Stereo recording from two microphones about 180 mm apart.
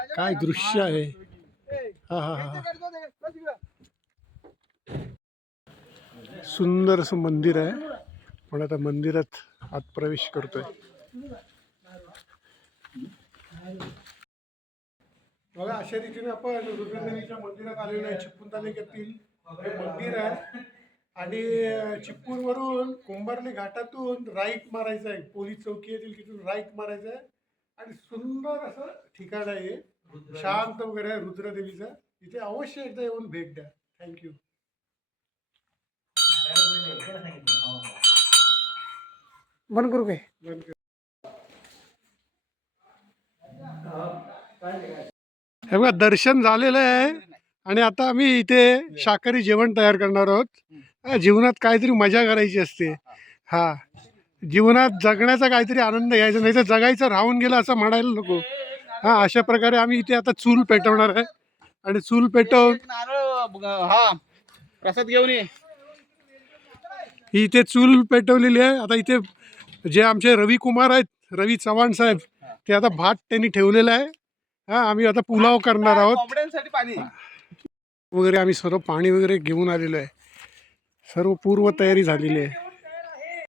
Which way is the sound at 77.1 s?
Centre (ahead or behind).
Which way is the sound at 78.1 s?
Centre (ahead or behind).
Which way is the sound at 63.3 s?
5° right (ahead or behind).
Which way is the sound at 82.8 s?
70° right (ahead or behind).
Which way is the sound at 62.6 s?
5° left (ahead or behind).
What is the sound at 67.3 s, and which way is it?
Speech, centre (ahead or behind).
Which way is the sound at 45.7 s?
5° left (ahead or behind).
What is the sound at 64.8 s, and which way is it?
Speech, 70° right (ahead or behind).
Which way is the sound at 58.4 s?
20° right (ahead or behind).